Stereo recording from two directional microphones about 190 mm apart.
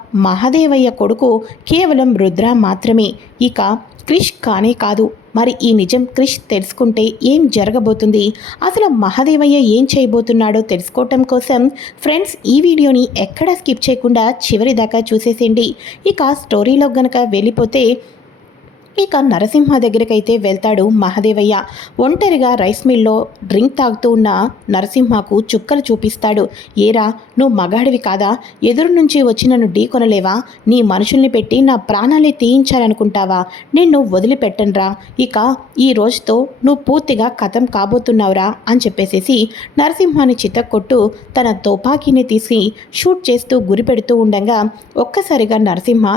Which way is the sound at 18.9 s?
25° left (ahead or behind).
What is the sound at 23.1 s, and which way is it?
Speech, 25° left (ahead or behind).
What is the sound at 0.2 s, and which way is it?
A woman's voice, 25° left (ahead or behind).